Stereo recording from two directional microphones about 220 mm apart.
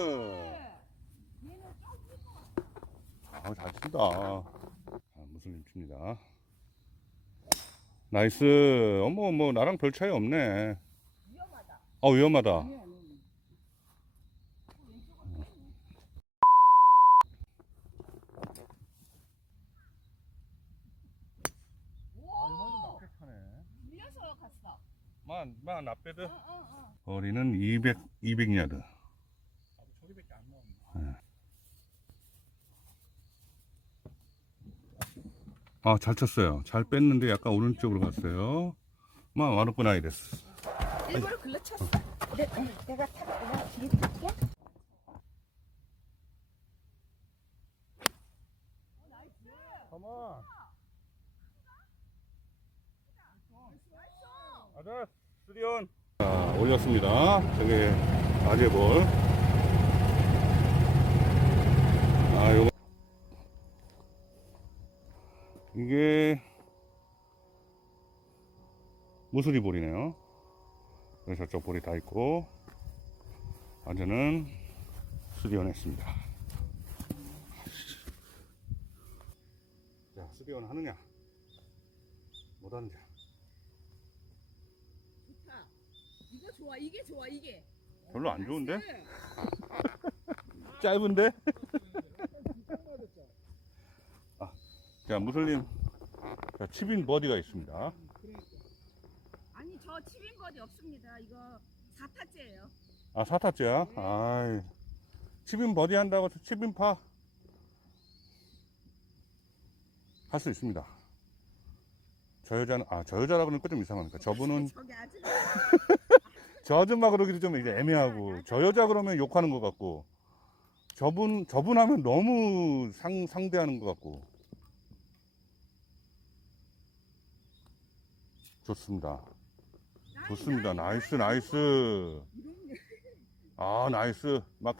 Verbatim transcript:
아, 잘 친다. 아, 무슬림 칩니다. 나이스. 어머, 뭐, 나랑 별 차이 없네. 위험하다. 아, 위험하다. 밀려서 갔어. 만, 만, 앞배드. 어, 어, 어. 거리는 이백, 이백 야드. 아, 저기밖에 안 나오네. 네. 아, 잘 쳤어요. 잘 뺐는데 약간 오른쪽으로 갔어요. 마, 와르코 나이 됐어. 일부러 글러 쳤어? 내, 내가 타고 내가 뒤에 탈게. 어, 나이스. 컴온. 아자, 쓰리온. 자, 올렸습니다. 저게 아재볼. 아, 요거. 이게 무수리 볼이네요. 저쪽 볼이 다 있고, 아재는 쓰리온 했습니다. 자, 쓰리온 하느냐, 못하느냐. 좋다. 이거 좋아, 이게 좋아, 이게. 별로 안 좋은데? 짧은데? 아, 자, 무슬림. 자, 칩인 버디가 있습니다. 아니, 저 칩인 버디 없습니다. 이거 사 타째예요. 아, 사 타째야? 네. 아이, 칩인 버디 한다고 칩인 파 할 수 있습니다. 저 여자는, 아, 저 여자라고 그러니까 좀 이상합니까? 저분은 저기 아줌마. 저 아줌마 그러기도 좀 이제 애매하고, 저 여자 그러면 욕하는 것 같고, 저분 저분 하면 너무 상 상대하는 것 같고. 좋습니다. 좋습니다. 나이스, 나이스. 아, 나이스. 막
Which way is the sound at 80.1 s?
20° right (ahead or behind).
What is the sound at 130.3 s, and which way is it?
Speech, 15° left (ahead or behind).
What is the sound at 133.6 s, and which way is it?
Speech, 20° left (ahead or behind).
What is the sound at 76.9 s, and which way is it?
Horse, 10° right (ahead or behind).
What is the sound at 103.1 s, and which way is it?
Speech, 25° left (ahead or behind).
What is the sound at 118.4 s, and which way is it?
Speech, 25° left (ahead or behind).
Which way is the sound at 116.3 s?
20° left (ahead or behind).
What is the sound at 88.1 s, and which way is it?
Insect, 5° left (ahead or behind).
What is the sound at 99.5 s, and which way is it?
Cricket, 5° left (ahead or behind).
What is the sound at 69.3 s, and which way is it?
Insect, 5° right (ahead or behind).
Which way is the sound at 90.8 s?
25° left (ahead or behind).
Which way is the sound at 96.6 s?
25° left (ahead or behind).